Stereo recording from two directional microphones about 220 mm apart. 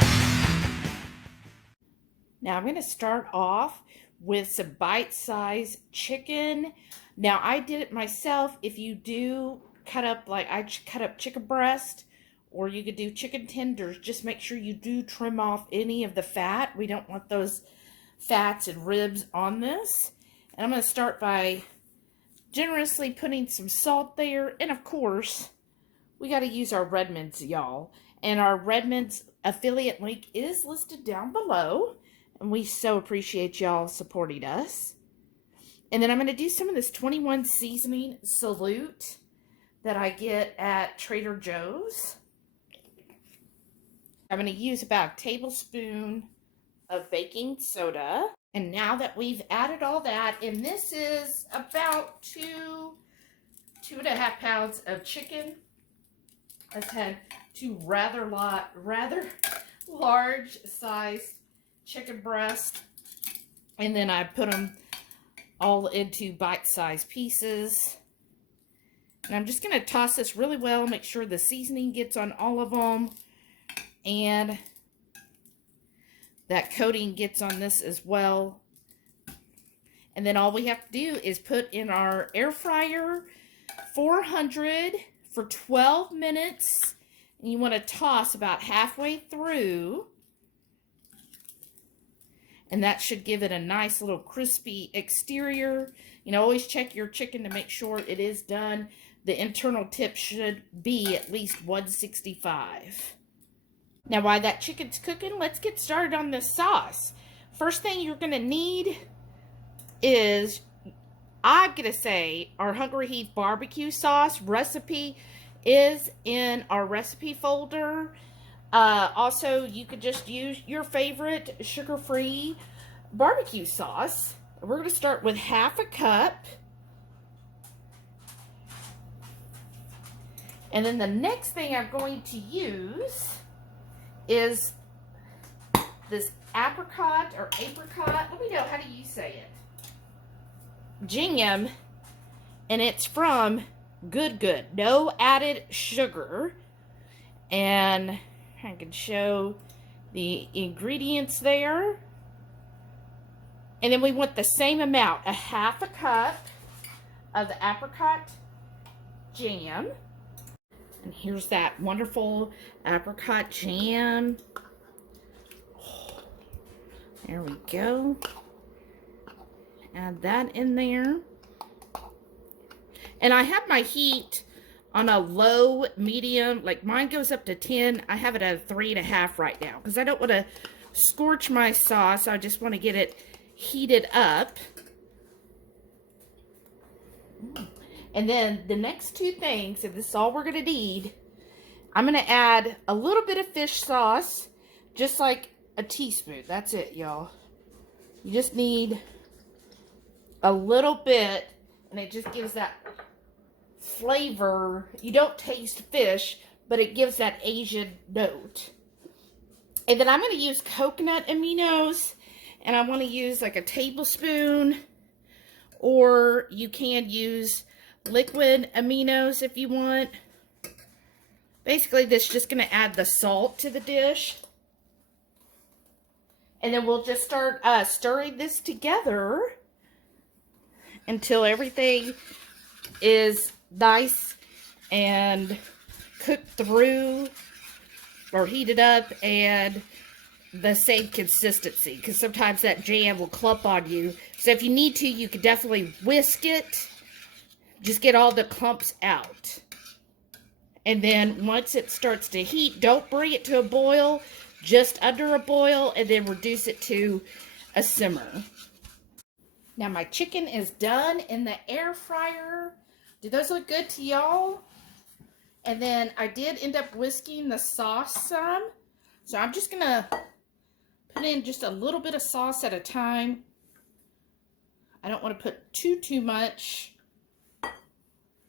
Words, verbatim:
Now I'm going to start off with some bite-sized chicken. Now I did it myself. If you do cut up, like I cut up chicken breast, or you could do chicken tenders, just make sure you do trim off any of the fat. We don't want those fats and ribs on this. And I'm going to start by generously putting some salt there. And of course, we got to use our Redmond's, y'all. And our Redmond's affiliate link is listed down below. And we so appreciate y'all supporting us. And then I'm going to do some of this twenty-one seasoning Salute that I get at Trader Joe's. I'm going to use about a tablespoon of baking soda. And now that we've added all that, and this is about two, two and a half pounds of chicken. I've had two rather lot, rather large sized chicken breast, and then I put them all into bite-sized pieces. And I'm just going to toss this really well, make sure the seasoning gets on all of them, and that coating gets on this as well. And then all we have to do is put in our air fryer, four hundred for twelve minutes, and you want to toss about halfway through. And that should give it a nice little crispy exterior. You know, always check your chicken to make sure it is done. The internal tip should be at least one sixty-five. Now, while that chicken's cooking, let's get started on this sauce. First thing you're going to need is, I'm going to say, our Hungry Heath barbecue sauce recipe is in our recipe folder. Uh, also, you could just use your favorite sugar-free barbecue sauce. We're going to start with half a cup. And then the next thing I'm going to use is this apricot or apricot. Let me know, how do you say it? Jam. And it's from Good Good. No added sugar. And I can show the ingredients there. And then we want the same amount, a half a cup of the apricot jam. And here's that wonderful apricot jam. Oh, there we go. Add that in there. And I have my heat on a low, medium, like mine goes up to ten. I have it at a three and a half right now because I don't want to scorch my sauce. I just want to get it heated up. And then the next two things, and this is all we're going to need, I'm going to add a little bit of fish sauce, just like a teaspoon. That's it, y'all. You just need a little bit, and it just gives that flavor. You don't taste fish, but it gives that Asian note. And then I'm going to use coconut aminos, and I want to use like a tablespoon, or you can use liquid aminos if you want. Basically, this is just going to add the salt to the dish. And then we'll just start uh, stirring this together until everything is nice and cooked through or heated up and the same consistency, because sometimes that jam will clump on you. So if you need to, you can definitely whisk it. Just get all the clumps out. And then once it starts to heat, don't bring it to a boil, just under a boil, and then reduce it to a simmer. Now my chicken is done in the air fryer. Do those look good to y'all? And then I did end up whisking the sauce some. So I'm just going to put in just a little bit of sauce at a time. I don't want to put too, too much.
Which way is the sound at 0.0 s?
Centre (ahead or behind).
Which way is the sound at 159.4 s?
15° left (ahead or behind).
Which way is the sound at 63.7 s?
45° left (ahead or behind).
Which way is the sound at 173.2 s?
50° right (ahead or behind).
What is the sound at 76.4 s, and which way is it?
Speech, 55° left (ahead or behind).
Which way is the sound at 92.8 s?
50° left (ahead or behind).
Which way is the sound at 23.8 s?
50° left (ahead or behind).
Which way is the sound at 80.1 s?
55° left (ahead or behind).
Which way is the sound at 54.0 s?
45° left (ahead or behind).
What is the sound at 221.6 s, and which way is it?
A woman's voice, 50° right (ahead or behind).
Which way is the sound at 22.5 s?
50° left (ahead or behind).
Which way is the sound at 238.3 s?
45° right (ahead or behind).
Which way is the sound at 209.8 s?
25° right (ahead or behind).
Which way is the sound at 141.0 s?
Centre (ahead or behind).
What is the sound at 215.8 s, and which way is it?
A woman's voice, 50° right (ahead or behind).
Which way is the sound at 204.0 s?
25° left (ahead or behind).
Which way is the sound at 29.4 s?
40° left (ahead or behind).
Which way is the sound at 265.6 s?
55° left (ahead or behind).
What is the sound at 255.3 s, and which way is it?
Speech, 45° right (ahead or behind).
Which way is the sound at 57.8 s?
45° left (ahead or behind).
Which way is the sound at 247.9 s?
45° right (ahead or behind).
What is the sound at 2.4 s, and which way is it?
A woman's voice, 30° left (ahead or behind).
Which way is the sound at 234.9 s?
40° right (ahead or behind).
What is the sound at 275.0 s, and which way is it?
Speech, 50° left (ahead or behind).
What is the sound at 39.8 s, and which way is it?
Speech, 55° left (ahead or behind).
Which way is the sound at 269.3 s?
45° left (ahead or behind).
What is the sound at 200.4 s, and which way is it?
A woman's voice, 10° right (ahead or behind).